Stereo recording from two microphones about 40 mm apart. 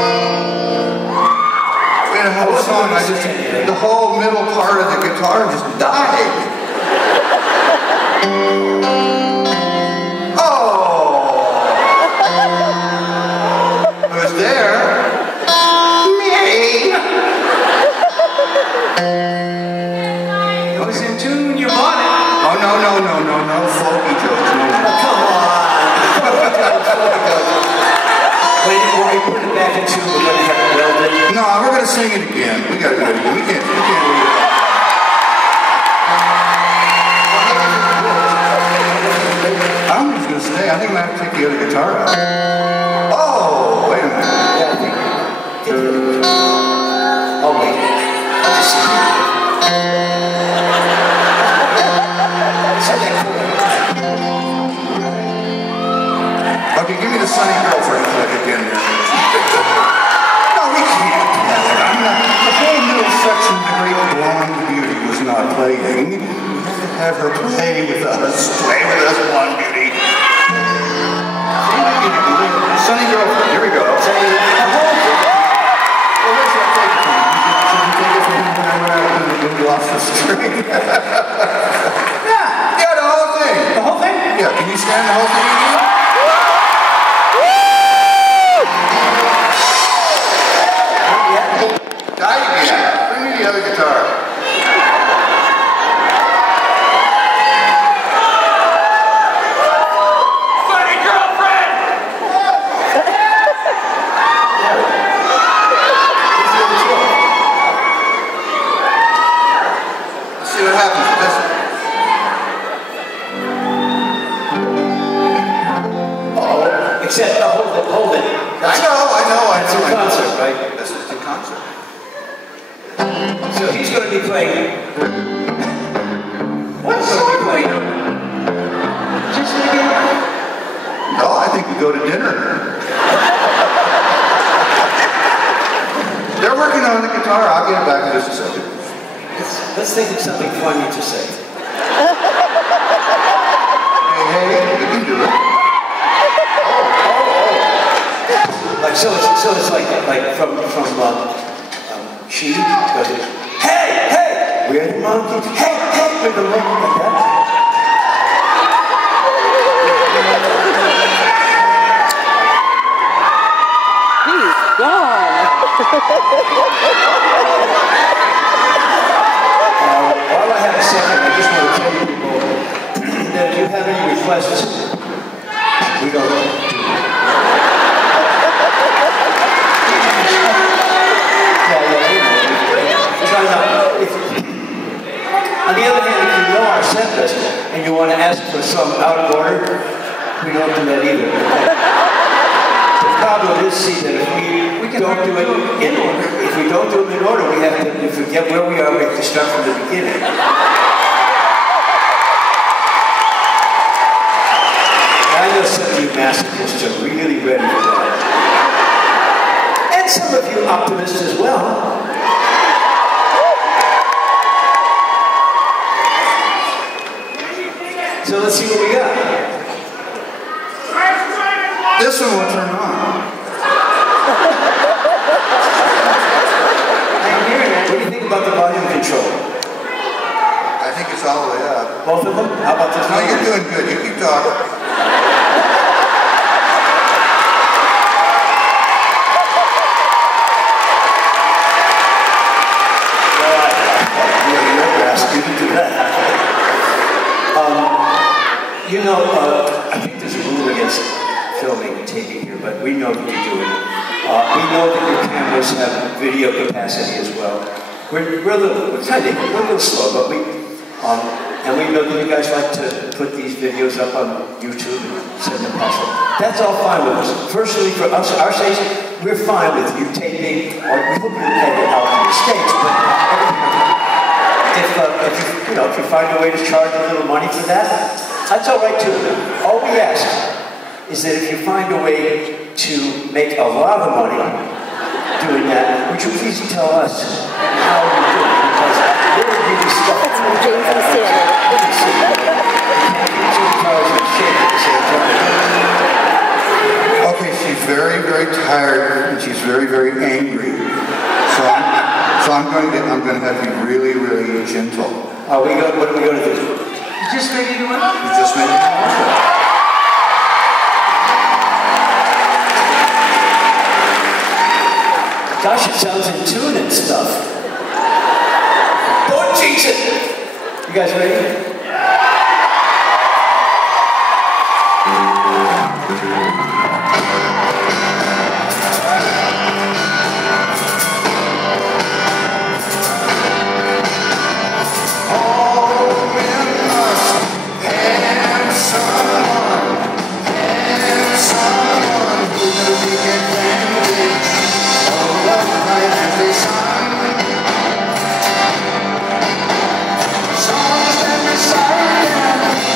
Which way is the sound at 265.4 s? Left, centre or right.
Centre.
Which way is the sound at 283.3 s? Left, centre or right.
Centre.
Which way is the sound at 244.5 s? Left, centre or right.
Centre.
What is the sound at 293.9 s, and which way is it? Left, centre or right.
A man's voice, centre.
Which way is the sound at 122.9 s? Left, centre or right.
Centre.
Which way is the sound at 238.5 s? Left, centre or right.
Centre.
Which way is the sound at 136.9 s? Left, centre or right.
Centre.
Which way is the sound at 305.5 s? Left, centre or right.
Centre.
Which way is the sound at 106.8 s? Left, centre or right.
Centre.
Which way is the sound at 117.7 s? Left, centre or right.
Centre.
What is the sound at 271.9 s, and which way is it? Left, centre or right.
Speech, centre.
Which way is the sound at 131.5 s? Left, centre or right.
Centre.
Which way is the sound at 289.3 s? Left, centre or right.
Left.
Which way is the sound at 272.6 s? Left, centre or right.
Centre.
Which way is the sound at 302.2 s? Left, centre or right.
Centre.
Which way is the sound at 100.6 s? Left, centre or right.
Left.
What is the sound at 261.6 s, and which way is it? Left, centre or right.
A man's voice, centre.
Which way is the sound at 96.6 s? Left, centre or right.
Centre.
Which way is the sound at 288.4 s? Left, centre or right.
Centre.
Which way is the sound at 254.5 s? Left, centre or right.
Centre.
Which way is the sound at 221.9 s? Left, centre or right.
Centre.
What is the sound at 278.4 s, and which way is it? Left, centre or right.
A man's voice, centre.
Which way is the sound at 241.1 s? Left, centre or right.
Centre.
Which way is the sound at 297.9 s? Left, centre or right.
Centre.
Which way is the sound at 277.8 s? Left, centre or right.
Left.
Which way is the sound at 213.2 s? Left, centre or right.
Left.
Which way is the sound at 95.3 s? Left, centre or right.
Right.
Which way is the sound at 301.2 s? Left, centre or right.
Centre.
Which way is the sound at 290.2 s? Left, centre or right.
Left.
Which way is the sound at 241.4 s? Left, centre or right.
Centre.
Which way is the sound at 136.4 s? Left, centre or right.
Centre.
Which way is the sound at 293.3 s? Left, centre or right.
Centre.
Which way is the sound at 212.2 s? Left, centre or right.
Centre.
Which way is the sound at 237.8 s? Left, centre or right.
Centre.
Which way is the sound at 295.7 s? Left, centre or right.
Centre.